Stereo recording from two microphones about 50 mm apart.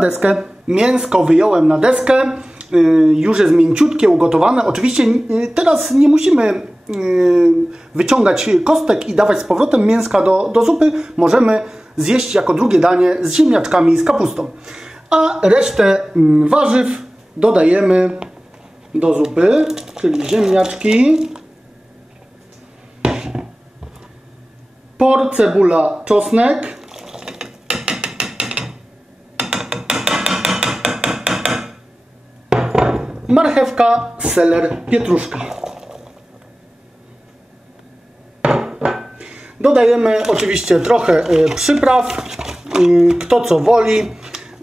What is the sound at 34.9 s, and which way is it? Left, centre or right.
Speech, right.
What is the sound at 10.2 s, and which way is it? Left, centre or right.
Speech, centre.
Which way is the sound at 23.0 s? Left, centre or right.
Centre.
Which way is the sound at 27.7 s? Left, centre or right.
Centre.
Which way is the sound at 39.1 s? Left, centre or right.
Centre.